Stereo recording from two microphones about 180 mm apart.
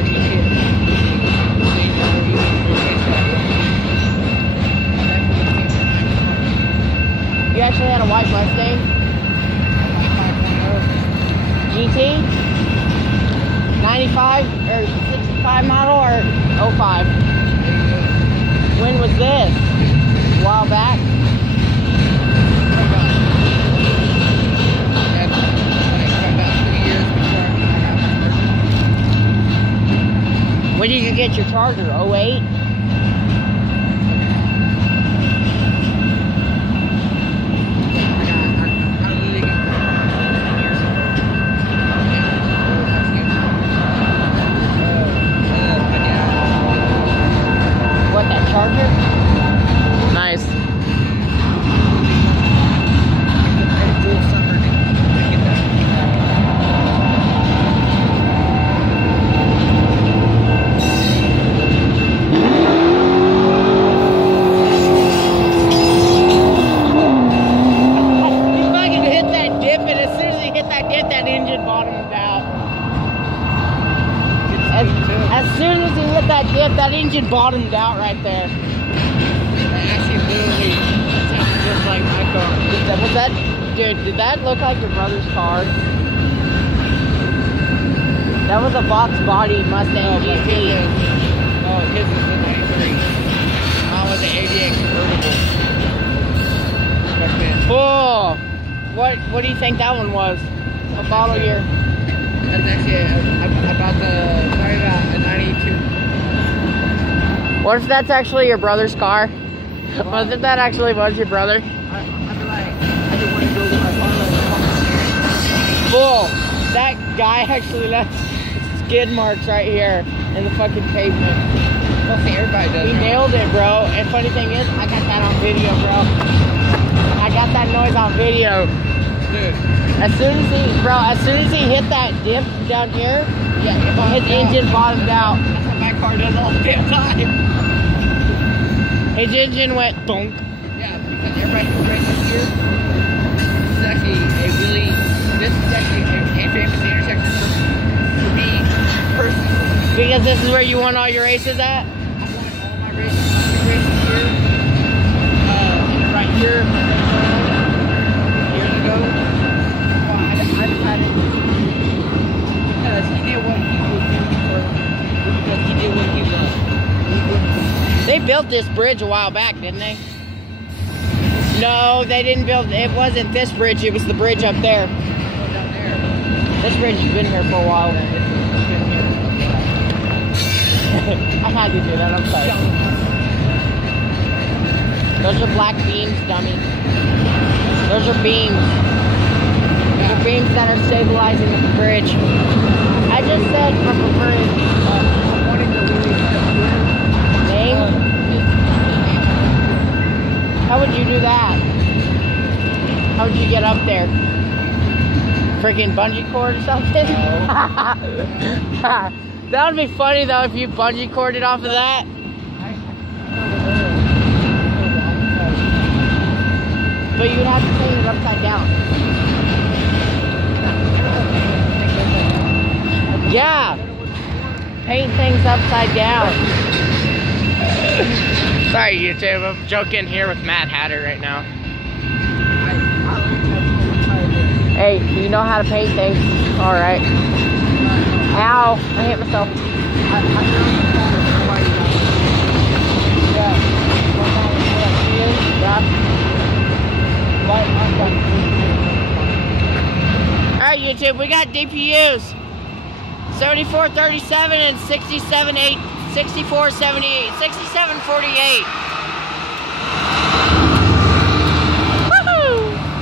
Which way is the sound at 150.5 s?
35° right (ahead or behind).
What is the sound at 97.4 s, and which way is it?
Music, 45° right (ahead or behind).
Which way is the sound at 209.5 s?
30° right (ahead or behind).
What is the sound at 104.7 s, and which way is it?
Speech, 55° right (ahead or behind).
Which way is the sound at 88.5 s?
20° right (ahead or behind).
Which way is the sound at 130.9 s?
25° right (ahead or behind).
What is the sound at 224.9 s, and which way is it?
Speech, 5° right (ahead or behind).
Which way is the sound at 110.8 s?
10° right (ahead or behind).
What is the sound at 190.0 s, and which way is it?
Speech, 45° right (ahead or behind).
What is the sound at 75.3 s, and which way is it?
Speech, 35° right (ahead or behind).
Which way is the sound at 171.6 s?
40° right (ahead or behind).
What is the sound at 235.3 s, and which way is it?
Speech, 5° left (ahead or behind).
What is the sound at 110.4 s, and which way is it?
Speech, 10° left (ahead or behind).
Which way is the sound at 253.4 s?
35° right (ahead or behind).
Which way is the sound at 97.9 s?
30° right (ahead or behind).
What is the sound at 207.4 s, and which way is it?
Speech, 20° right (ahead or behind).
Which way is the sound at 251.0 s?
40° right (ahead or behind).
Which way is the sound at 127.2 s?
40° right (ahead or behind).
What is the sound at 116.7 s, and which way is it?
Speech, 35° right (ahead or behind).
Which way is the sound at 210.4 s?
25° right (ahead or behind).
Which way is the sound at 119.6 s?
55° right (ahead or behind).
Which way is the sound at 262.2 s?
30° right (ahead or behind).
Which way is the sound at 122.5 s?
50° right (ahead or behind).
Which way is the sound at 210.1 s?
Centre (ahead or behind).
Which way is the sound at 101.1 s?
50° right (ahead or behind).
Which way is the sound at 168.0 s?
35° right (ahead or behind).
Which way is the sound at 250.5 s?
25° right (ahead or behind).